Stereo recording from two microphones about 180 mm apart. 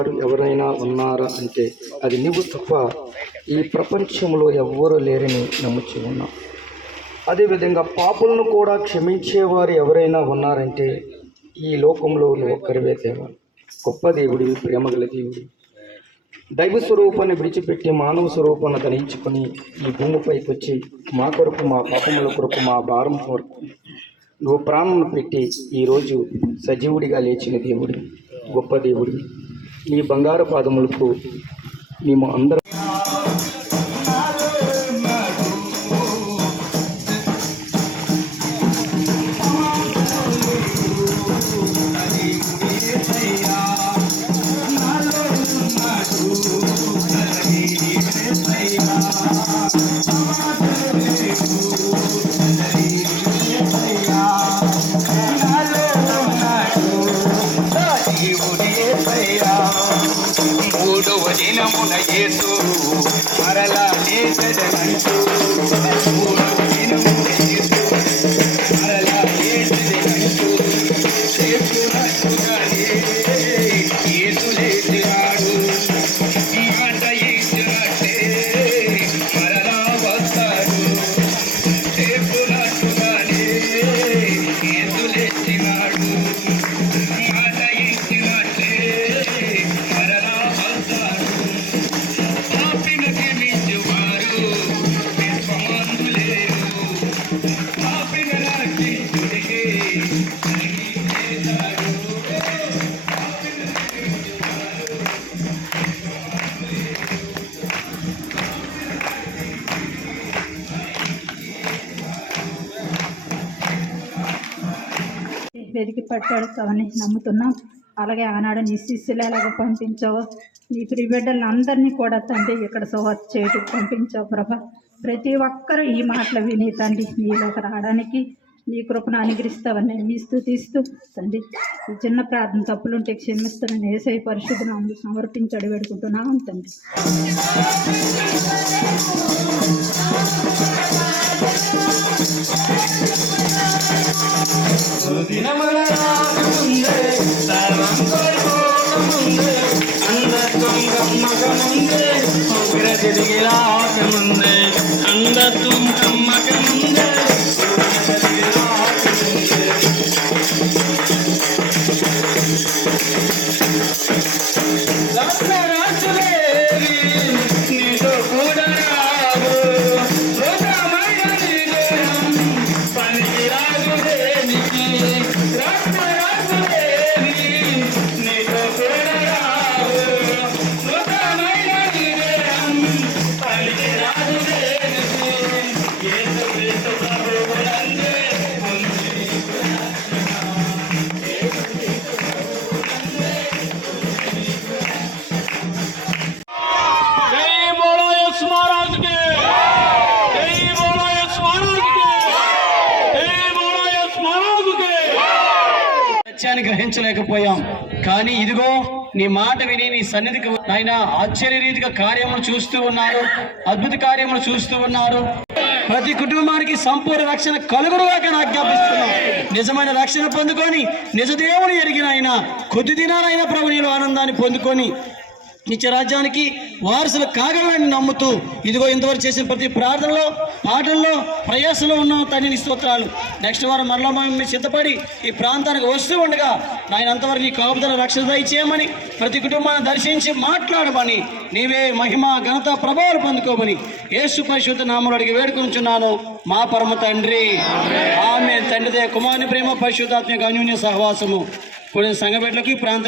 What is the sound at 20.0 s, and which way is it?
A man's voice, 35° right (ahead or behind).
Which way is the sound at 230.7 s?
80° left.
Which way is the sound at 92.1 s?
55° left (ahead or behind).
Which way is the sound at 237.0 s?
90° left.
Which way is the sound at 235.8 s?
75° left (ahead or behind).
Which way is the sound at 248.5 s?
90° left.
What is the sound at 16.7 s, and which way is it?
A man's voice, 30° right (ahead or behind).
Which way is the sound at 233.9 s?
75° left (ahead or behind).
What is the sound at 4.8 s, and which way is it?
A man's voice, 30° right (ahead or behind).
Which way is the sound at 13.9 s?
25° right (ahead or behind).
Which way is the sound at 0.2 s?
30° right (ahead or behind).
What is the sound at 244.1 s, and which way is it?
A man's voice, 75° left (ahead or behind).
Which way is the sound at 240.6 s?
85° left.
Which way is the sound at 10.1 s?
35° right (ahead or behind).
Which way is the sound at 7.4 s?
35° right (ahead or behind).